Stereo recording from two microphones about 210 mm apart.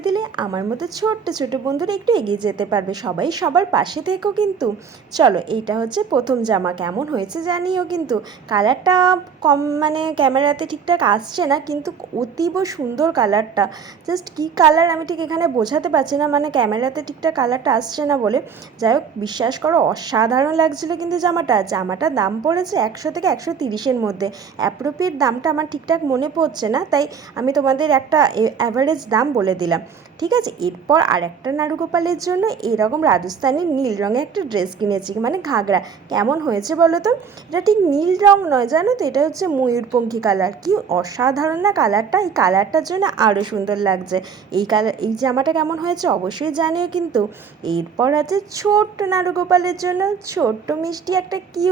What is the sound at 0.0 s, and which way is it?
A woman's voice, 20° right (ahead or behind).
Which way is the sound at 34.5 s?
20° right (ahead or behind).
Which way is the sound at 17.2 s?
20° right (ahead or behind).